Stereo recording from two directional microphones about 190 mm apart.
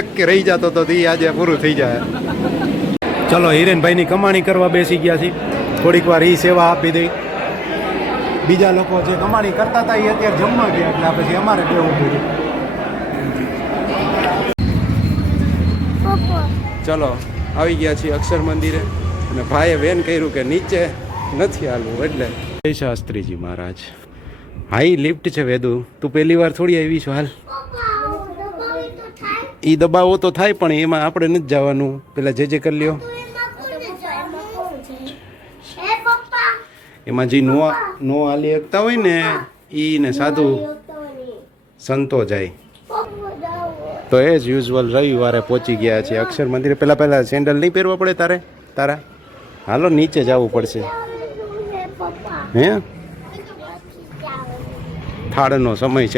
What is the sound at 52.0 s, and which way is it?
Music, 20° right (ahead or behind).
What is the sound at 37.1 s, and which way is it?
Speech, 5° right (ahead or behind).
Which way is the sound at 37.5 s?
5° right (ahead or behind).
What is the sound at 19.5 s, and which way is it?
A man's voice, centre (ahead or behind).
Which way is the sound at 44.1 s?
5° right (ahead or behind).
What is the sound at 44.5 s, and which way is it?
Speech, 30° right (ahead or behind).